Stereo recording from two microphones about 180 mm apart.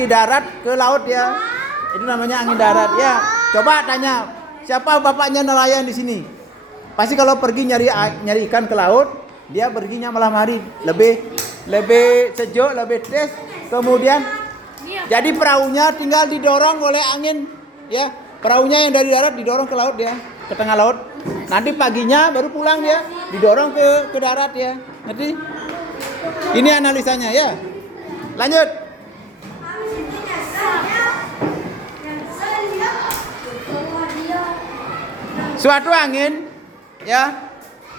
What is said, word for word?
di darat ke laut ya. Itu namanya angin darat ya. Coba tanya, siapa bapaknya nelayan di sini? Pasti kalau pergi nyari nyari ikan ke laut, dia perginya malam hari, lebih lebih sejuk, lebih fresh. Kemudian jadi perahunya tinggal didorong oleh angin ya. Perahunya yang dari darat didorong ke laut ya, ke tengah laut. Nanti paginya baru pulang ya, didorong ke ke darat ya. Ngerti? Ini analisanya ya. Lanjut. Suatu angin ya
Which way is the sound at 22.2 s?
35° left (ahead or behind).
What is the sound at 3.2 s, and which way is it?
A child's voice, 20° right (ahead or behind).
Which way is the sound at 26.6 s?
35° left (ahead or behind).